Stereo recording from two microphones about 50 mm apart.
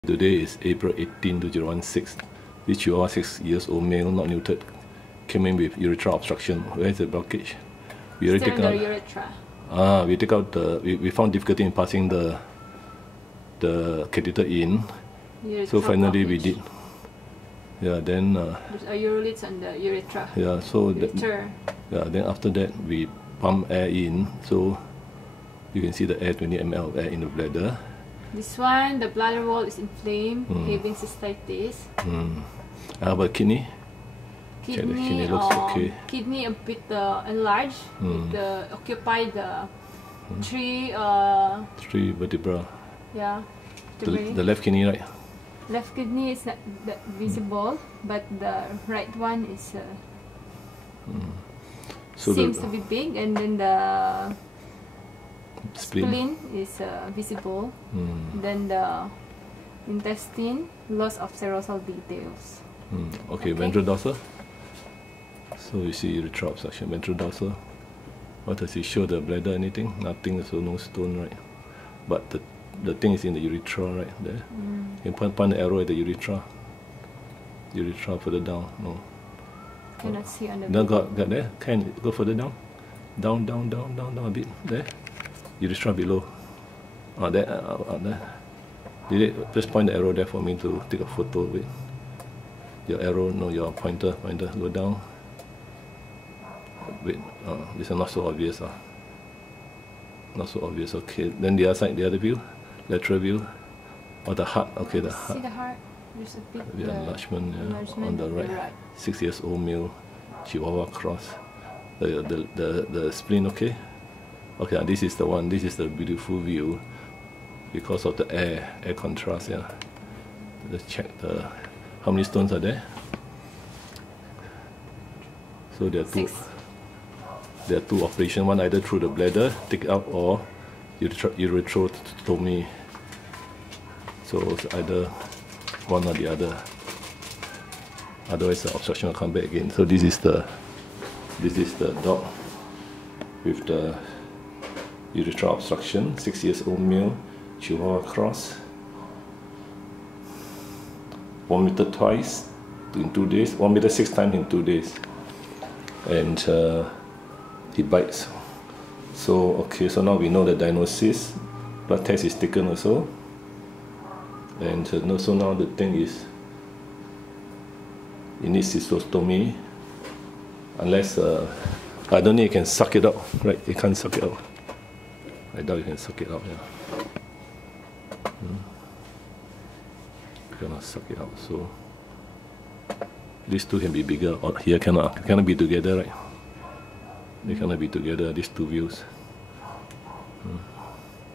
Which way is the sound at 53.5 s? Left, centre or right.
Right.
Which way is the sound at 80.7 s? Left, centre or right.
Centre.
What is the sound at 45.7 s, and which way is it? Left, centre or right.
A woman's voice, right.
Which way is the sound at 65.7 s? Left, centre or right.
Centre.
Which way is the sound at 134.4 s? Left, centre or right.
Centre.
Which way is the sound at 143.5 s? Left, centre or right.
Centre.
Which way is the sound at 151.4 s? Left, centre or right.
Centre.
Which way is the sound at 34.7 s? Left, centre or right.
Centre.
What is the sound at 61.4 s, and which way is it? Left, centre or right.
A woman's voice, right.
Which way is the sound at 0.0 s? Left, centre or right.
Centre.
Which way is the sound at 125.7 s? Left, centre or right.
Centre.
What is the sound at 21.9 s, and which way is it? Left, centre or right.
Speech, centre.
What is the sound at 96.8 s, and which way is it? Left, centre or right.
Speech, centre.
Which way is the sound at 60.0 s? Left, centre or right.
Right.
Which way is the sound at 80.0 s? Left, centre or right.
Centre.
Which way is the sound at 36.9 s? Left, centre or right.
Centre.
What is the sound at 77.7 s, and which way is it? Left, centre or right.
Speech, centre.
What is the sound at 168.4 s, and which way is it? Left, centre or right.
Speech, centre.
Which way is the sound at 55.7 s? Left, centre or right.
Centre.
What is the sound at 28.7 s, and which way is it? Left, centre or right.
Speech, centre.